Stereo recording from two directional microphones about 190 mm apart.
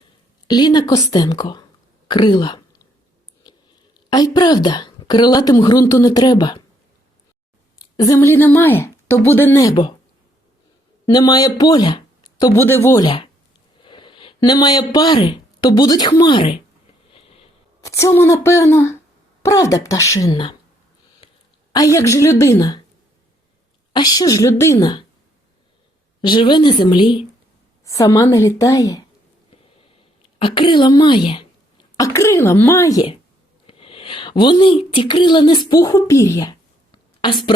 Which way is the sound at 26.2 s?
25° left (ahead or behind).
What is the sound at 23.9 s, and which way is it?
A woman's voice, 20° left (ahead or behind).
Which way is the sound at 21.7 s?
20° left (ahead or behind).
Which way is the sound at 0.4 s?
20° left (ahead or behind).